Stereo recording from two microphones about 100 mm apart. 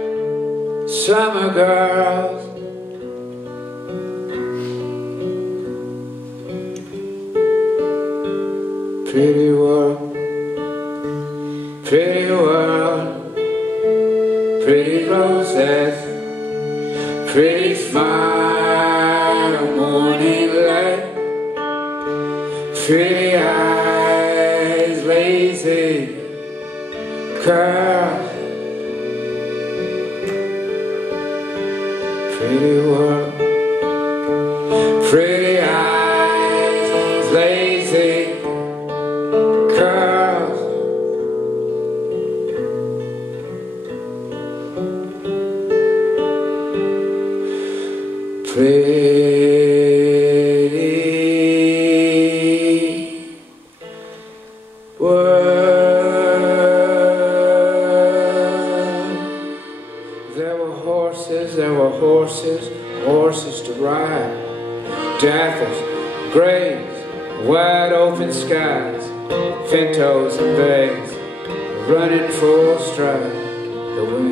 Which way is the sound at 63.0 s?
20° right (ahead or behind).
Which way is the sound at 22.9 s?
20° right (ahead or behind).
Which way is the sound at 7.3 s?
20° right (ahead or behind).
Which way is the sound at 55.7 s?
25° right (ahead or behind).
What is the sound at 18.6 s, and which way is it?
Music, 20° right (ahead or behind).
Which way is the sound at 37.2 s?
20° right (ahead or behind).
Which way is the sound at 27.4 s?
20° right (ahead or behind).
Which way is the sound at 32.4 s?
20° right (ahead or behind).